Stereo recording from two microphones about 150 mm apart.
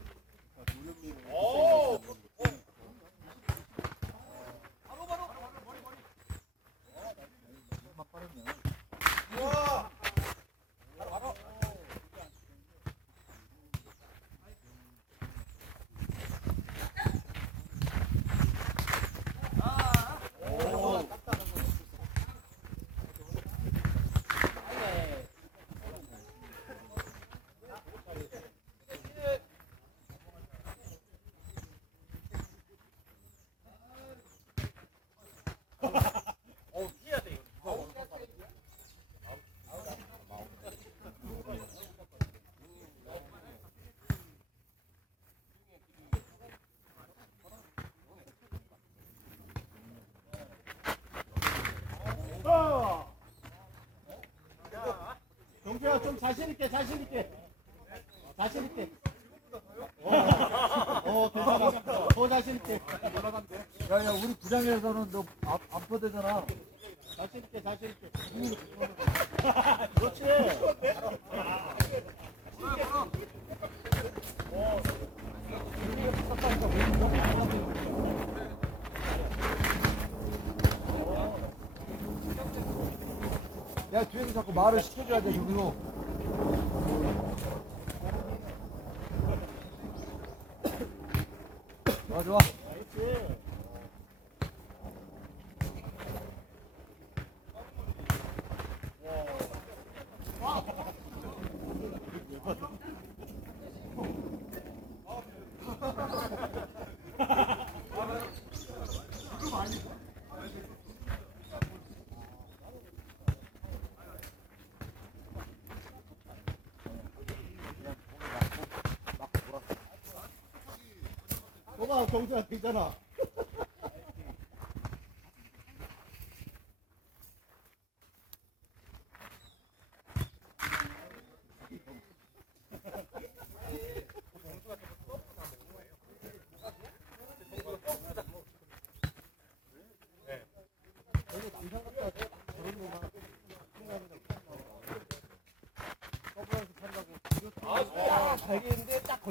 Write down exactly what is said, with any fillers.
경태야 좀 자신있게 자신있게 자신있게 어, 어 괜찮아 더 자신있게 야야 우리 부장에서는 너 안 퍼대잖아 자신있게 자신있게 그렇지 야 뒤에서 자꾸 말을 시켜줘야 돼 저기로 좋아 좋아 너가 경수야 되잖아. 아, 잘 되는데 딱 걸려.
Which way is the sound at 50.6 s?
5° left (ahead or behind).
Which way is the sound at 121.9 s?
50° right (ahead or behind).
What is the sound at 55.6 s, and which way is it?
Speech, 50° right (ahead or behind).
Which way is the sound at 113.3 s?
5° left (ahead or behind).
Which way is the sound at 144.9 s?
5° left (ahead or behind).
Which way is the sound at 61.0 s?
55° right (ahead or behind).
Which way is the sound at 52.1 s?
5° left (ahead or behind).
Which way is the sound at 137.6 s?
15° left (ahead or behind).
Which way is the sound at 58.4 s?
50° right (ahead or behind).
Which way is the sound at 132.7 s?
50° right (ahead or behind).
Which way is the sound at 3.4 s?
15° right (ahead or behind).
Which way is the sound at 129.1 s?
5° left (ahead or behind).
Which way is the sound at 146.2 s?
10° right (ahead or behind).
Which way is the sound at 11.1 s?
40° right (ahead or behind).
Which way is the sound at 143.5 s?
5° right (ahead or behind).